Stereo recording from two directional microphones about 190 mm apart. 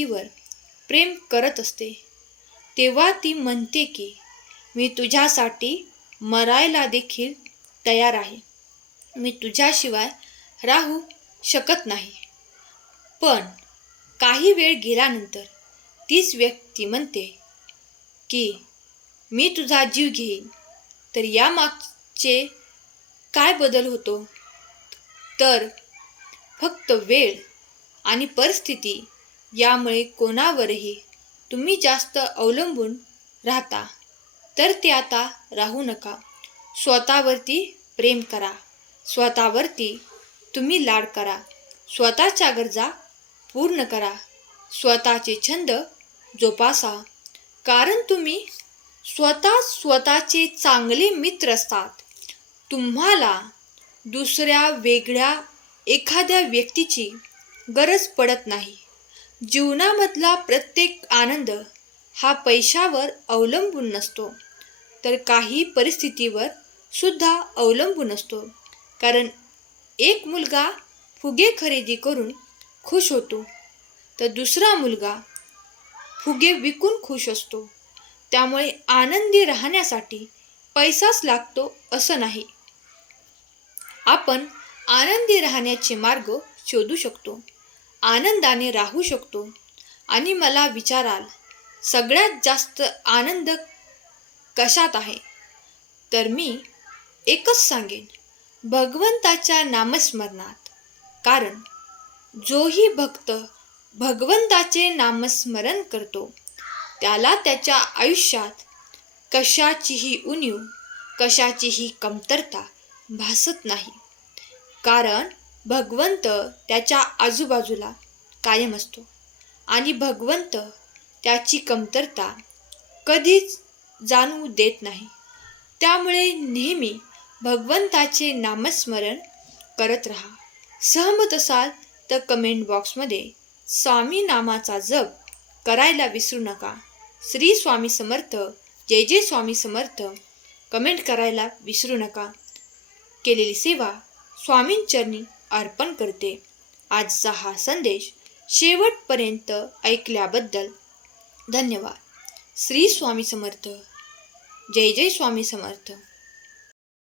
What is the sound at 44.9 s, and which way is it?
Speech, 40° left (ahead or behind).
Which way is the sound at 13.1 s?
35° left (ahead or behind).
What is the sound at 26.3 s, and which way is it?
A woman's voice, 35° left (ahead or behind).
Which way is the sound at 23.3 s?
40° left (ahead or behind).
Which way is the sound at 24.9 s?
35° left (ahead or behind).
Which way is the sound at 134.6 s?
40° left (ahead or behind).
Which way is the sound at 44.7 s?
35° left (ahead or behind).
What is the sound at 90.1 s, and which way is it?
A woman's voice, 40° left (ahead or behind).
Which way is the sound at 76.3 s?
40° left (ahead or behind).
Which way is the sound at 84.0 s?
40° left (ahead or behind).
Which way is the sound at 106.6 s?
35° left (ahead or behind).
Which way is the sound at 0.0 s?
40° left (ahead or behind).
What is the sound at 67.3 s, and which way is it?
Speech, 40° left (ahead or behind).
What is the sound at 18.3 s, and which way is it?
A woman's voice, 40° left (ahead or behind).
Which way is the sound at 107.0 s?
40° left (ahead or behind).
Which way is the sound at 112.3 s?
40° left (ahead or behind).